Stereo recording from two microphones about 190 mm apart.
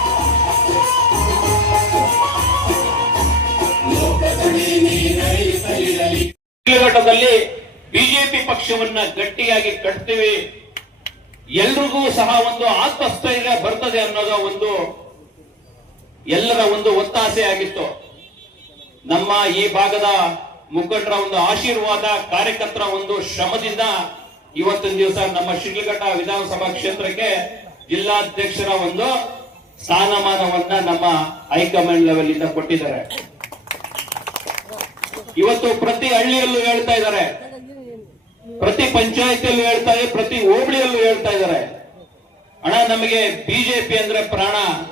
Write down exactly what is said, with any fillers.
ಘಟ್ಟದಲ್ಲಿ ಬಿಜೆಪಿ ಪಕ್ಷವನ್ನ ಗಟ್ಟಿಯಾಗಿ ಕಟ್ತೀವಿ, ಎಲ್ರಿಗೂ ಸಹ ಒಂದು ಆತ್ಮಸ್ಥೈರ್ಯ ಬರ್ತದೆ ಅನ್ನೋದು ಒಂದು ಎಲ್ಲರ ಒಂದು ಒತ್ತಾಸೆ ಆಗಿತ್ತು. ನಮ್ಮ ಈ ಭಾಗದ ಮುಖಂಡರ ಒಂದು ಆಶೀರ್ವಾದ, ಕಾರ್ಯಕರ್ತರ ಒಂದು ಶ್ರಮದಿಂದ ಇವತ್ತಿನ ದಿವಸ ನಮ್ಮ ಶಿಡ್ಲಘಟ್ಟ ವಿಧಾನಸಭಾ ಕ್ಷೇತ್ರಕ್ಕೆ ಜಿಲ್ಲಾಧ್ಯಕ್ಷರ ಒಂದು ಸ್ಥಾನಮಾನವನ್ನ ನಮ್ಮ ಹೈಕಮಾಂಡ್ ಲೆವೆಲ್ ಇಂದ ಕೊಟ್ಟಿದ್ದಾರೆ. ಇವತ್ತು ಪ್ರತಿ ಹಳ್ಳಿಯಲ್ಲೂ ಹೇಳ್ತಾ ಇದ್ದಾರೆ, ಪ್ರತಿ ಪಂಚಾಯತಿಯಲ್ಲೂ ಹೇಳ್ತಾ ಇದ್ದಾರೆ, ಪ್ರತಿ ಹೋಬಳಿಯಲ್ಲೂ ಹೇಳ್ತಾ ಇದ್ದಾರೆ, ಅಣ್ಣ ನಮಗೆ ಬಿಜೆಪಿ ಅಂದ್ರೆ ಪ್ರಾಣ,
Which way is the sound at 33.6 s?
45° left (ahead or behind).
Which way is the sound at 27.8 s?
5° right (ahead or behind).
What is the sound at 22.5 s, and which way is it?
Speech, 5° right (ahead or behind).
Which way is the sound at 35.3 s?
5° right (ahead or behind).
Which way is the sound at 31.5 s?
5° right (ahead or behind).